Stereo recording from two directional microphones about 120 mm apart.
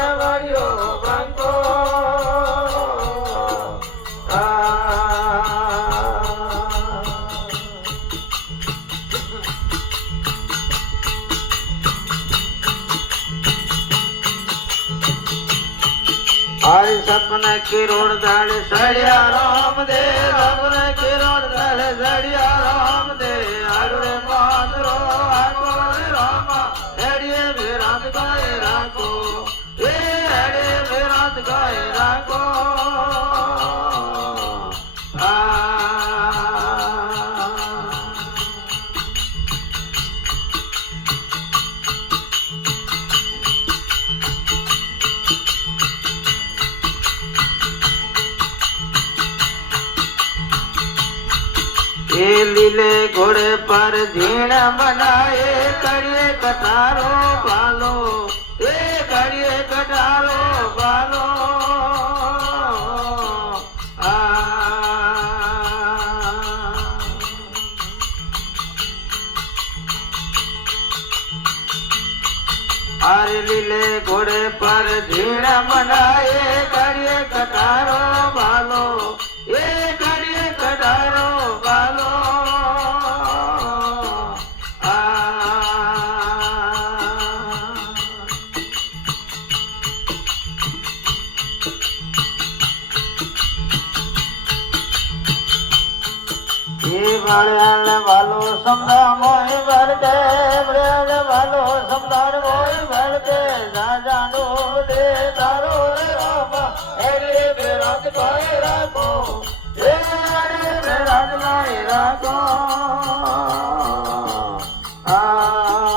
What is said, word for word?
सपने किरोड़ दाड़े सड़िया राम दे सपने किरोड़ दाड़े सड़िया राम दे आगरे मातरो आगो रामा एड़िए बेरात गाए राखो ए एड़िए बेरात गाए राखो आ लीले घोड़े पर झीण बनाए कड़िए कटारो बालो ए कड़िए कटारो बालो आ अरे लीले घोड़े पर झीण बनाए कड़िए कटारो बालो ए कड़िए कटारो बालो वालो समदा मोई भरते बड़े वालो समदार मोई भरते राजा डूब दे तारो रे रामा एड़े बेरात गाए राखो ए एड़े बेरात गाए राखो आ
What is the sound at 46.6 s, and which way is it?
Music, 25° left (ahead or behind).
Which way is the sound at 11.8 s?
30° left (ahead or behind).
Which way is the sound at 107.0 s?
50° left (ahead or behind).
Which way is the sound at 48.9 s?
20° left (ahead or behind).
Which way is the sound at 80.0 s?
25° left (ahead or behind).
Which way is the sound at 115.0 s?
30° right (ahead or behind).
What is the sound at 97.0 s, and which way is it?
Music, 40° left (ahead or behind).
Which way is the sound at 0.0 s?
35° left (ahead or behind).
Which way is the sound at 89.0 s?
20° left (ahead or behind).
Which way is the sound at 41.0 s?
25° left (ahead or behind).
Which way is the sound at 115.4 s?
45° right (ahead or behind).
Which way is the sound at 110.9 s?
Centre (ahead or behind).